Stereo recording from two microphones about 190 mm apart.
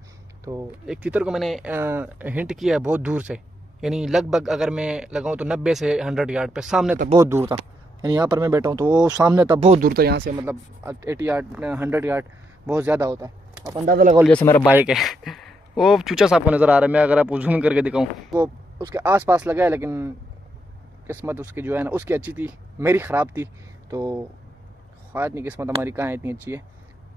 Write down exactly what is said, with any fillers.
तो एक तितर को मैंने हिंट किया है बहुत दूर से, यानी लगभग अगर मैं लगाऊं तो नब्बे से हंड्रेड यार्ड पे सामने तक बहुत दूर था। यानी यहाँ पर मैं बैठा हूँ तो वो सामने तक बहुत दूर था, यहाँ से मतलब एटी यार्ड हंड्रेड यार्ड बहुत ज़्यादा होता है। आप अंदाज़ा लगाओ जैसे मेरा बाइक है वो चूचा सा आपको नज़र आ रहा है। मैं अगर आपको जूम करके दिखाऊँ वो उसके आसपास लगा है, लेकिन किस्मत उसकी जो है ना उसकी अच्छी थी, मेरी ख़राब थी। तो ख़ैर नहीं, किस्मत हमारी कहाँ इतनी अच्छी है।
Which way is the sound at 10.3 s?
15° right (ahead or behind).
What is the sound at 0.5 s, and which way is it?
Speech, 20° right (ahead or behind).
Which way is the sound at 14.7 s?
5° right (ahead or behind).